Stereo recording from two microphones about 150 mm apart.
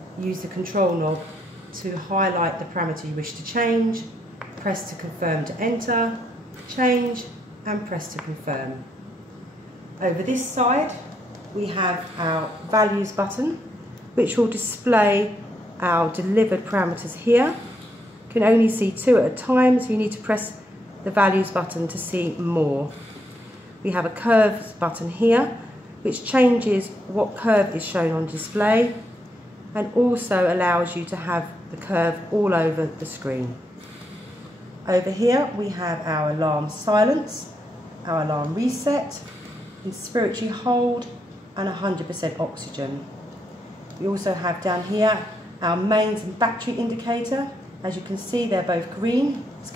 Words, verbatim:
use the control knob to highlight the parameter you wish to change, press to confirm to enter, change, and press to confirm. Over this side we have our values button, which will display our delivered parameters here. You can only see two at a time, so you need to press the values button to see more. We have a curves button here, which changes what curve is shown on display and also allows you to have the curve all over the screen. Over here we have our alarm silence, our alarm reset, inspiratory hold and one hundred percent oxygen. We also have down here our mains and battery indicator. As you can see, they're both green. It's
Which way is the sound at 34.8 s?
25° right (ahead or behind).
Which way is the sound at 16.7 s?
15° right (ahead or behind).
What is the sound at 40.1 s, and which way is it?
A woman's voice, 30° right (ahead or behind).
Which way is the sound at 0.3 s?
70° right (ahead or behind).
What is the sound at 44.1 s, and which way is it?
A woman's voice, 25° right (ahead or behind).